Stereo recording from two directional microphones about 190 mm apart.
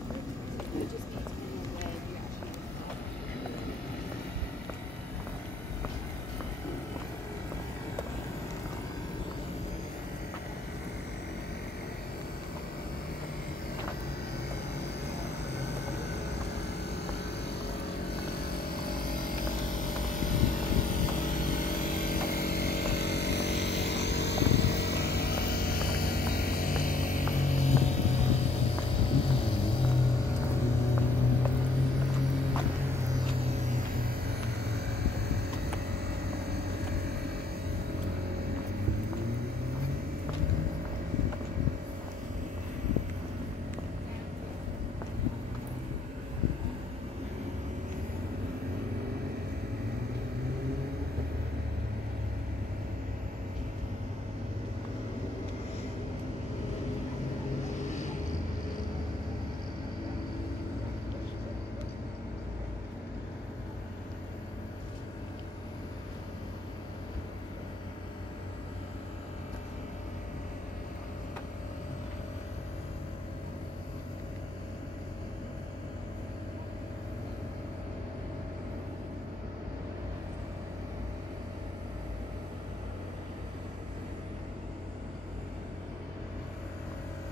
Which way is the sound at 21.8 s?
50° left (ahead or behind).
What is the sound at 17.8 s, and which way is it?
Vehicle, 55° left (ahead or behind).